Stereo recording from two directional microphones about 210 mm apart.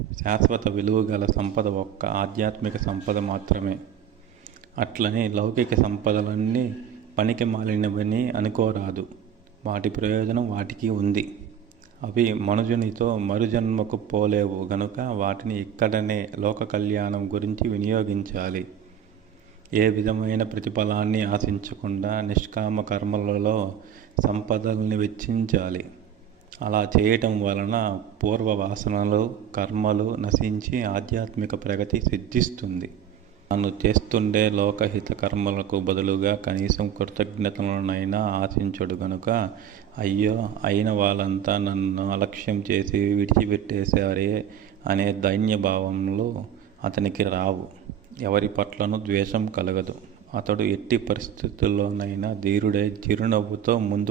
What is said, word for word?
శాశ్వత విలువ గల సంపద ఒక్క ఆధ్యాత్మిక సంపద మాత్రమే. అట్లనే లౌకిక సంపదలన్నీ పనికి మాలినవని అనుకోరాదు. వాటి ప్రయోజనం వాటికి ఉంది. అవి మనుజునితో మరుజన్మకు పోలేవు గనుక వాటిని ఇక్కడనే లోక కళ్యాణం గురించి వినియోగించాలి. ఏ విధమైన ప్రతిఫలాన్ని ఆశించకుండా నిష్కామ కర్మలలో సంపదల్ని వెచ్చించాలి. అలా చేయటం వలన పూర్వ వాసనలు కర్మలు నశించి ఆధ్యాత్మిక ప్రగతి సిద్ధిస్తుంది. తాను చేస్తుండే లోకహిత కర్మలకు బదులుగా కనీసం కృతజ్ఞతలనైనా ఆశించడు గనుక అయ్యో అయిన వాళ్ళంతా నన్ను అలక్ష్యం చేసి విడిచిపెట్టేశారే అనే దైన్యభావంలో అతనికి రావు. ఎవరి పట్లను ద్వేషం కలగదు. అతడు ఎట్టి పరిస్థితుల్లోనైనా ధీరుడై చిరునవ్వుతో ముందు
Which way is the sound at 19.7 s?
40° right (ahead or behind).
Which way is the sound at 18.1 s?
40° right (ahead or behind).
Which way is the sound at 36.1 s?
40° right (ahead or behind).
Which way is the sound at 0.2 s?
40° right (ahead or behind).